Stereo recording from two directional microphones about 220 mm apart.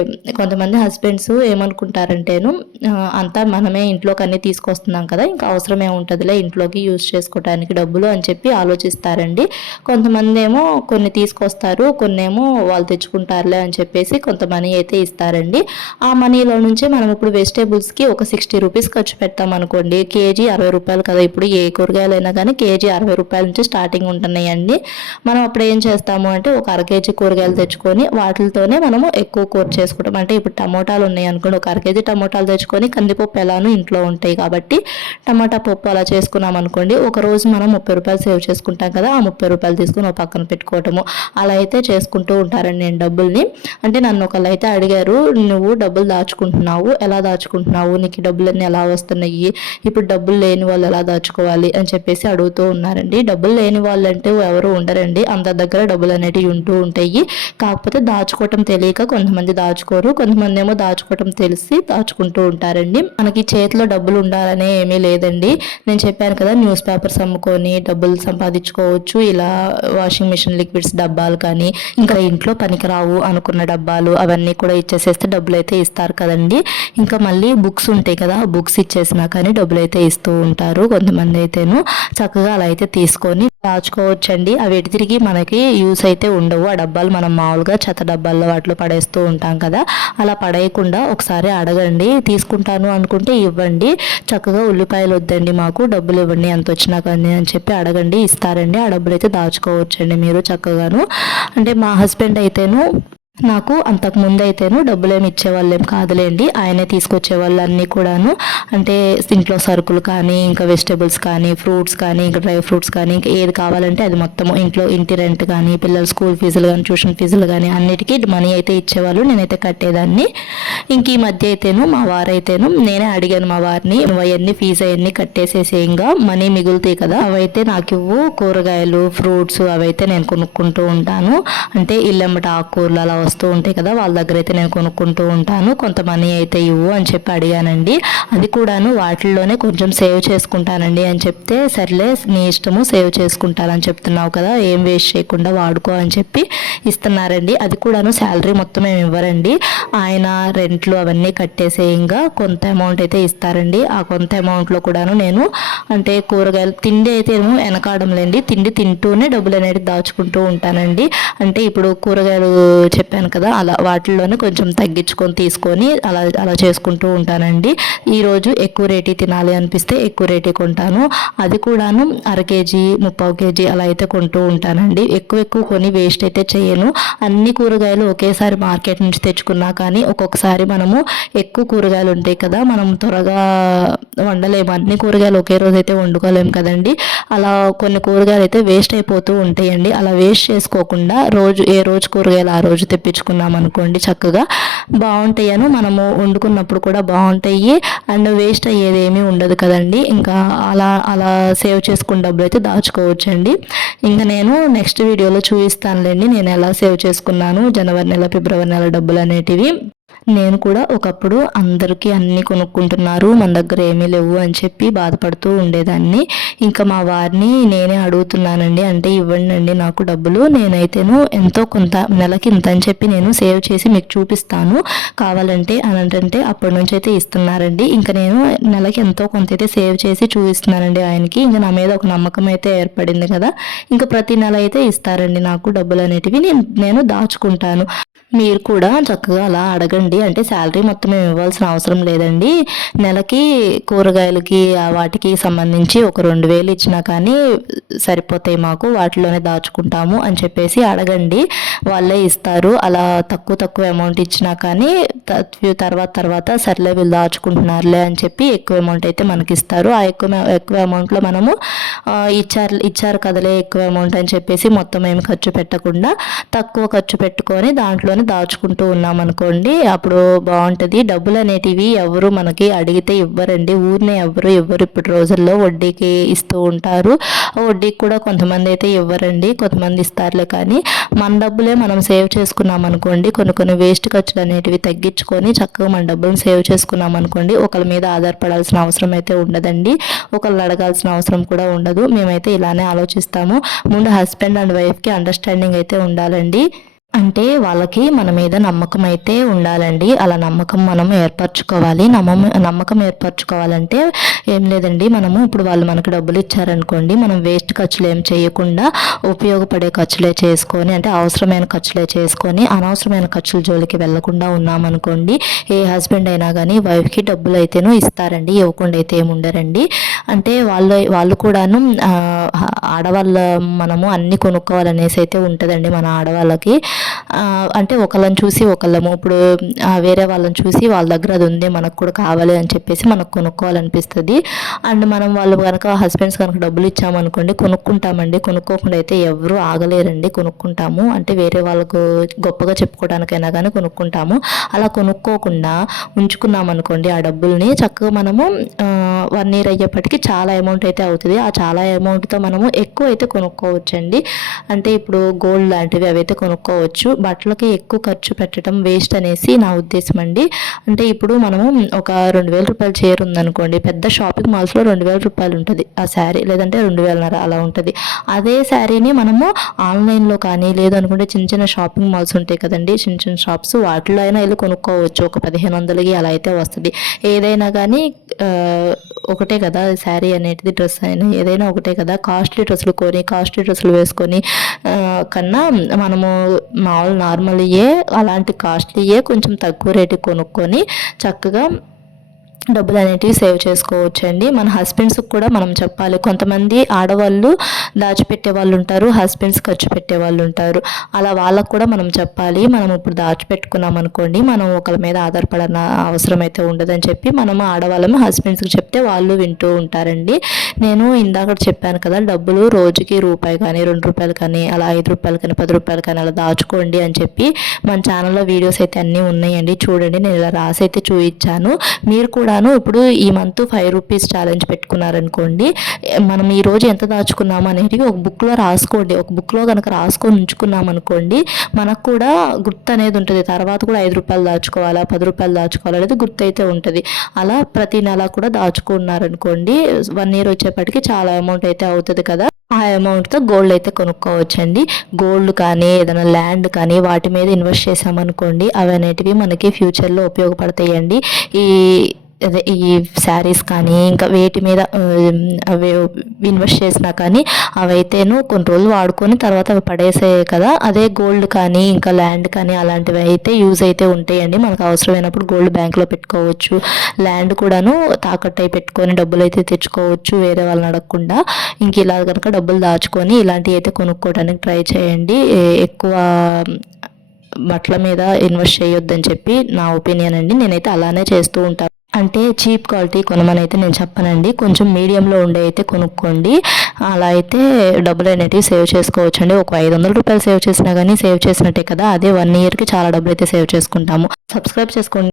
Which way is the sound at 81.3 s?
50° left (ahead or behind).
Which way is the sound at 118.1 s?
50° left (ahead or behind).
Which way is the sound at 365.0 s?
45° left (ahead or behind).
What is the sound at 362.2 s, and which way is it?
Speech, centre (ahead or behind).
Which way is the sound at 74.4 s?
50° left (ahead or behind).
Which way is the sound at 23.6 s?
40° left (ahead or behind).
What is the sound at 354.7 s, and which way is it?
Speech, 40° left (ahead or behind).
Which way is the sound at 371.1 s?
40° left (ahead or behind).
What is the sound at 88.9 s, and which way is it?
Speech, 45° left (ahead or behind).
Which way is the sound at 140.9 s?
50° left (ahead or behind).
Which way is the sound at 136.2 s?
50° left (ahead or behind).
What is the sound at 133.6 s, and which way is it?
Speech, 45° left (ahead or behind).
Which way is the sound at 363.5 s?
45° left (ahead or behind).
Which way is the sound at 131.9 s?
50° left (ahead or behind).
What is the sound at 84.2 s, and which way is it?
Speech, 45° left (ahead or behind).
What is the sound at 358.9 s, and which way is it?
Speech, 45° left (ahead or behind).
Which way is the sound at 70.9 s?
45° left (ahead or behind).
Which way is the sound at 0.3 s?
40° left (ahead or behind).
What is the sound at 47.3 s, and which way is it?
A woman's voice, 40° left (ahead or behind).